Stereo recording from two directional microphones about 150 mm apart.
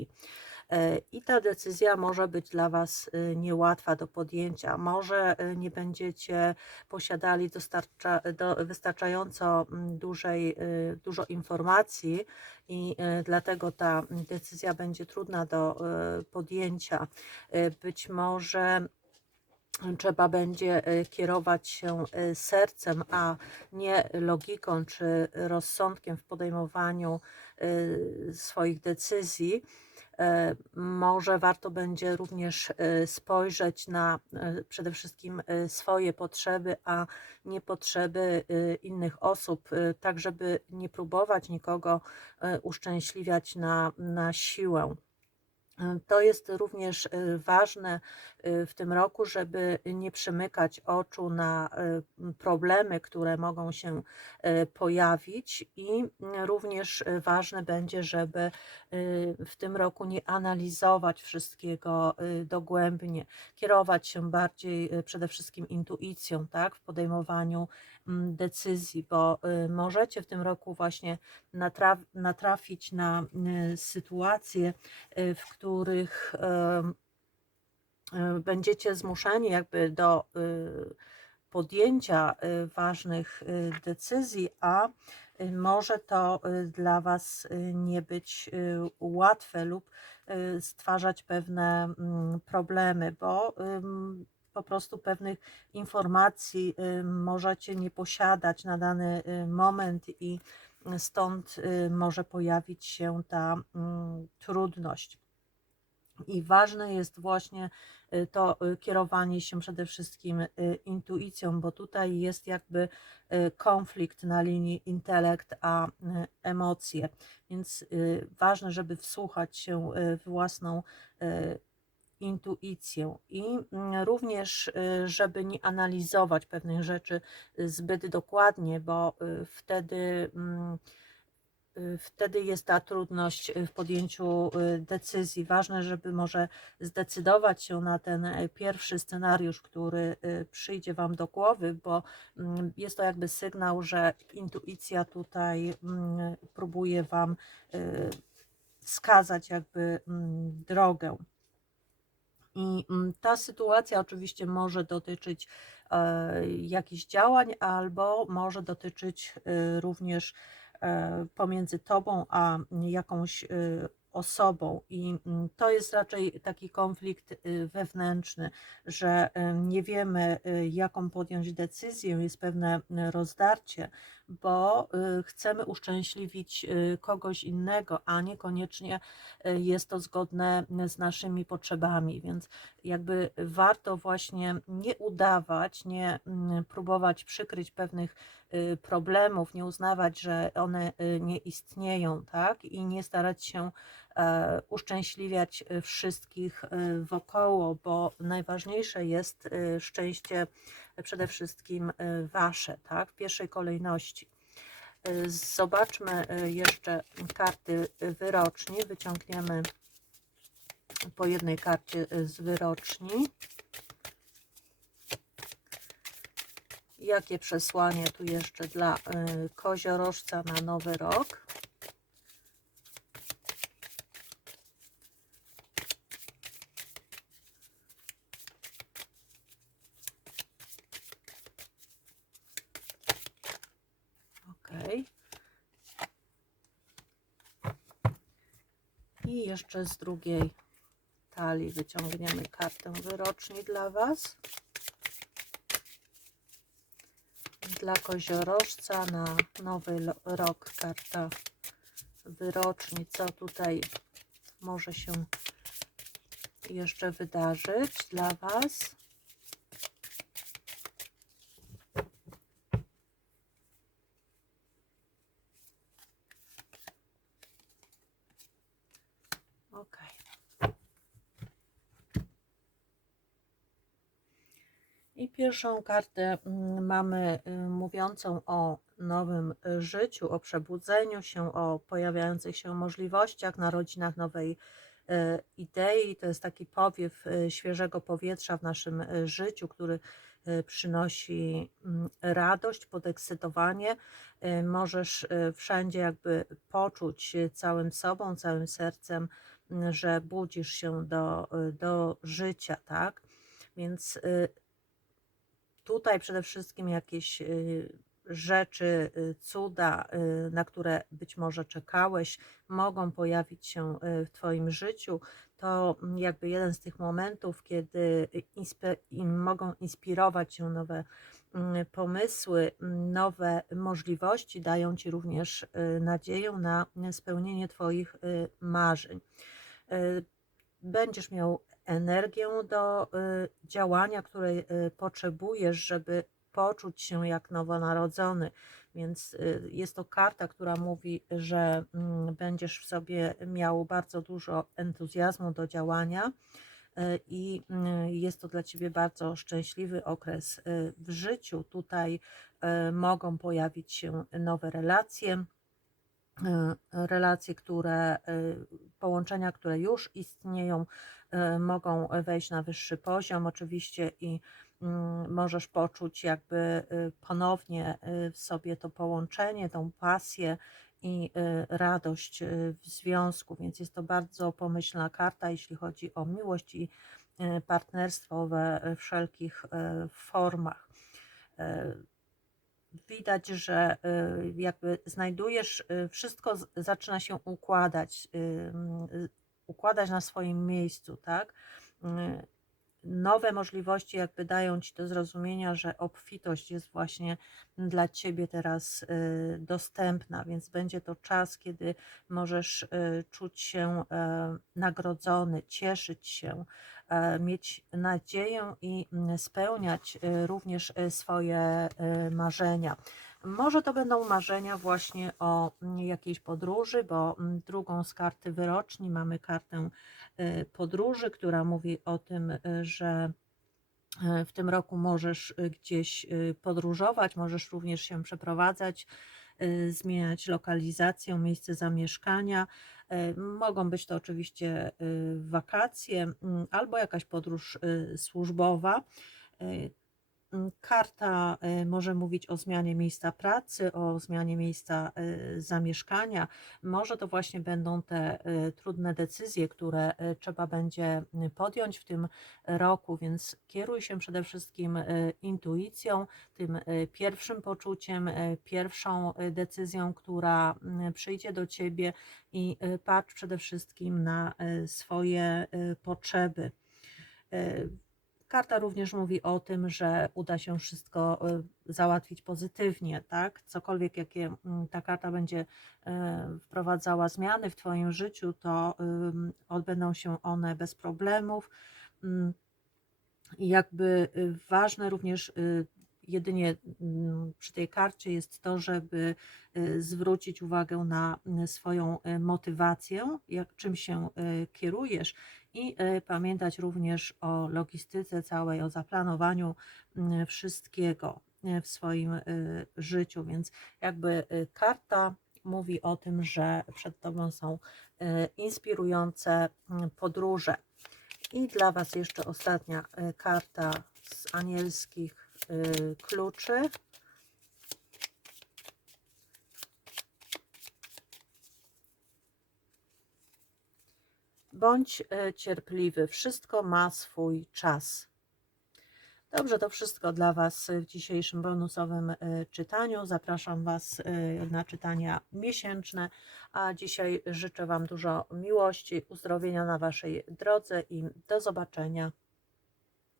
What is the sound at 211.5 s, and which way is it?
Speech, 20° left (ahead or behind).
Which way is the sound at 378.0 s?
20° left (ahead or behind).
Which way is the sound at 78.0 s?
20° left (ahead or behind).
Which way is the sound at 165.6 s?
25° left (ahead or behind).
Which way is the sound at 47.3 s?
20° left (ahead or behind).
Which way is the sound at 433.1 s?
25° left (ahead or behind).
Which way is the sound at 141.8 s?
25° left (ahead or behind).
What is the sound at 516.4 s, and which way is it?
Speech, 25° left (ahead or behind).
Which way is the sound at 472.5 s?
35° left (ahead or behind).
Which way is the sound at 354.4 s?
20° left (ahead or behind).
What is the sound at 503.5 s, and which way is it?
Speech, 25° left (ahead or behind).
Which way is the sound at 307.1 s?
20° left (ahead or behind).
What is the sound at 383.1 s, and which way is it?
Speech, 20° left (ahead or behind).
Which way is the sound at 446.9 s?
30° left (ahead or behind).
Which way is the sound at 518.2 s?
5° left (ahead or behind).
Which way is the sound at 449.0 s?
25° left (ahead or behind).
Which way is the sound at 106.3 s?
25° left (ahead or behind).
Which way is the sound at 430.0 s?
35° left (ahead or behind).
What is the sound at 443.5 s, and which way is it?
Speech, 25° left (ahead or behind).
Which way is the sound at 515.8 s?
5° left (ahead or behind).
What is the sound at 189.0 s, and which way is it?
Speech, 25° left (ahead or behind).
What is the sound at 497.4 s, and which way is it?
Speech, 25° left (ahead or behind).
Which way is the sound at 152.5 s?
25° left (ahead or behind).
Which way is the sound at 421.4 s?
30° left (ahead or behind).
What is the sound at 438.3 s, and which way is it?
Speech, 40° left (ahead or behind).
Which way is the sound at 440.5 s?
30° left (ahead or behind).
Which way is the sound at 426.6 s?
30° left (ahead or behind).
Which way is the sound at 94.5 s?
25° left (ahead or behind).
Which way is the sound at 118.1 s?
25° left (ahead or behind).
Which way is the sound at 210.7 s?
Centre (ahead or behind).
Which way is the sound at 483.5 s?
25° left (ahead or behind).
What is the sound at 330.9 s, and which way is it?
Speech, 25° left (ahead or behind).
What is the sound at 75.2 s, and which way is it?
Speech, 30° left (ahead or behind).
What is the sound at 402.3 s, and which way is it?
Speech, 20° left (ahead or behind).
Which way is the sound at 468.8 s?
35° left (ahead or behind).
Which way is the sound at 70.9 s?
25° left (ahead or behind).